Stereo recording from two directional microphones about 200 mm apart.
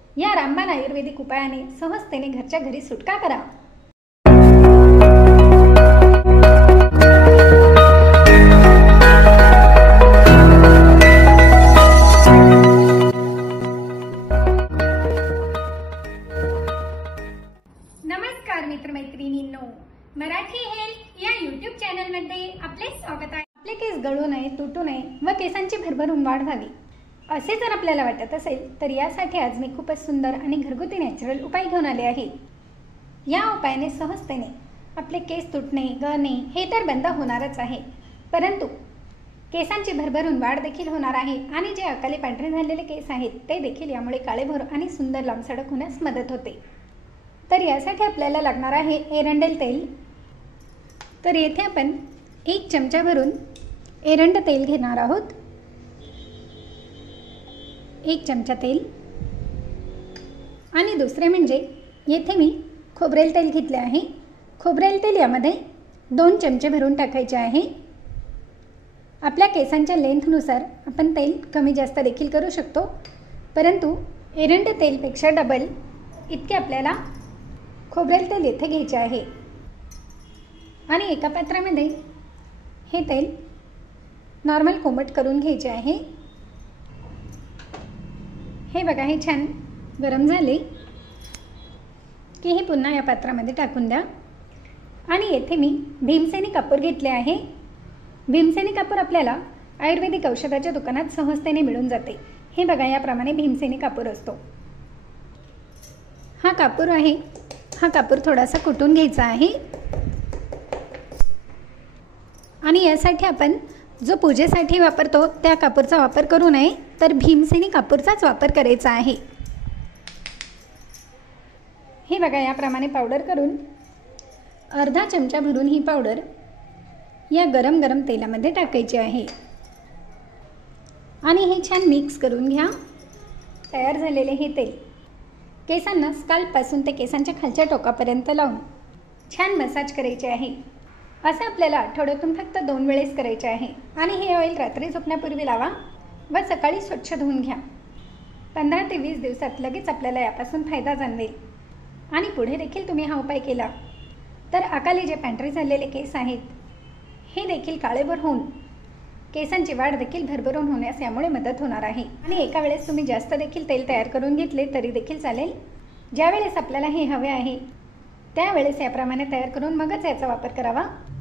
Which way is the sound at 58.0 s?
25° right (ahead or behind).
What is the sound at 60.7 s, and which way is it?
A woman's voice, 30° right (ahead or behind).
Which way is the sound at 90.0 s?
30° right (ahead or behind).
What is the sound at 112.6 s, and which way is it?
A woman's voice, 35° right (ahead or behind).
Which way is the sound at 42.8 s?
5° right (ahead or behind).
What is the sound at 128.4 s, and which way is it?
A woman's voice, 30° right (ahead or behind).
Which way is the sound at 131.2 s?
20° right (ahead or behind).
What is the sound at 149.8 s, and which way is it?
A woman's voice, 5° right (ahead or behind).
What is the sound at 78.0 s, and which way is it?
A woman's voice, 15° right (ahead or behind).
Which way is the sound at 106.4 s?
35° right (ahead or behind).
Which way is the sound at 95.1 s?
10° right (ahead or behind).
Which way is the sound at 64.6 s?
20° right (ahead or behind).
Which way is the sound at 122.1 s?
5° right (ahead or behind).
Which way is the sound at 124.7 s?
25° right (ahead or behind).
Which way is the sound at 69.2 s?
15° right (ahead or behind).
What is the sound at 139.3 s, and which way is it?
A woman's voice, centre (ahead or behind).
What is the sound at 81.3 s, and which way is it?
A woman's voice, 45° right (ahead or behind).